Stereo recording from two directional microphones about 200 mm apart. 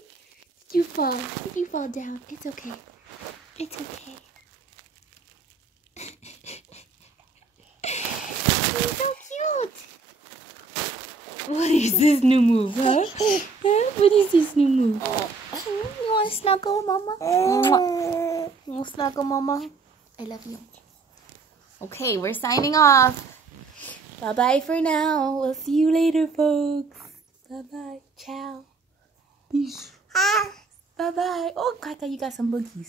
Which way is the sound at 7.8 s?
35° left (ahead or behind).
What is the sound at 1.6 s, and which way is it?
Speech, 40° left (ahead or behind).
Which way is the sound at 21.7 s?
10° left (ahead or behind).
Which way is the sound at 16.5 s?
15° left (ahead or behind).